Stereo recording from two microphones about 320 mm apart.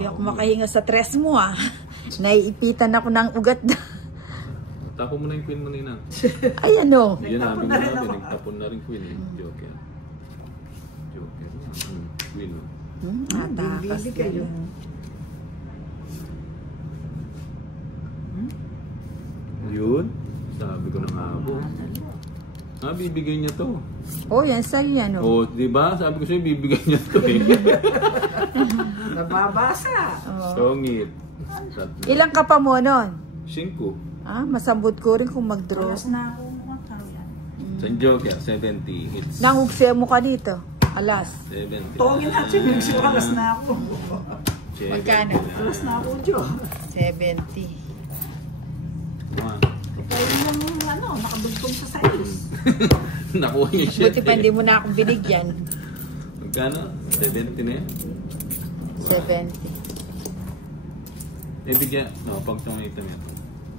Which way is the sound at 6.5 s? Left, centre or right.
Centre.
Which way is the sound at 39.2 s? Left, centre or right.
Centre.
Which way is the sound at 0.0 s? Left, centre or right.
Centre.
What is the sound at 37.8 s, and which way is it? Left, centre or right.
Speech, left.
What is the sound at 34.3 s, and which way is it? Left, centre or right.
Speech, centre.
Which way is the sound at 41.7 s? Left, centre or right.
Left.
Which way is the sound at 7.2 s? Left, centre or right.
Left.